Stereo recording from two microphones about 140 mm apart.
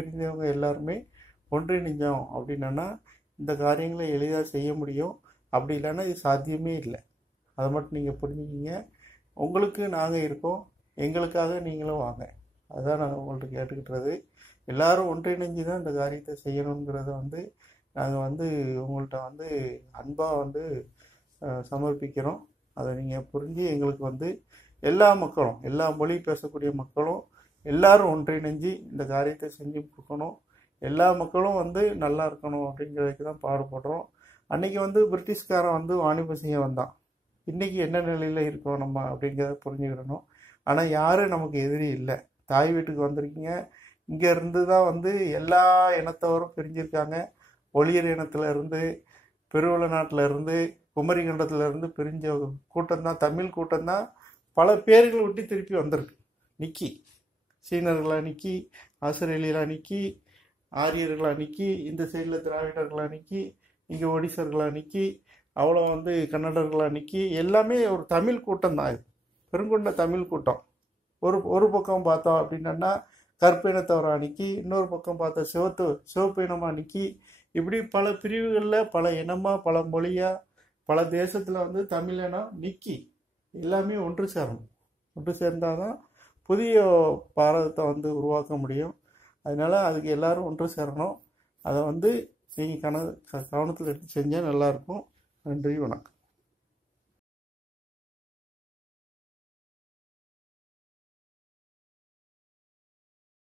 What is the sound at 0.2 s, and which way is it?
Speech, 15° left (ahead or behind).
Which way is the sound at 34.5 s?
20° left (ahead or behind).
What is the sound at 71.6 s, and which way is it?
Speech, 30° left (ahead or behind).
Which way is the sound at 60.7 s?
30° right (ahead or behind).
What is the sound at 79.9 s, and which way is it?
A man's voice, centre (ahead or behind).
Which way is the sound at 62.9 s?
5° right (ahead or behind).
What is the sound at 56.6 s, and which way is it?
Speech, 5° left (ahead or behind).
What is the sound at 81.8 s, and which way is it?
Speech, 35° right (ahead or behind).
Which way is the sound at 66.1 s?
Centre (ahead or behind).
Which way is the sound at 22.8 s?
20° left (ahead or behind).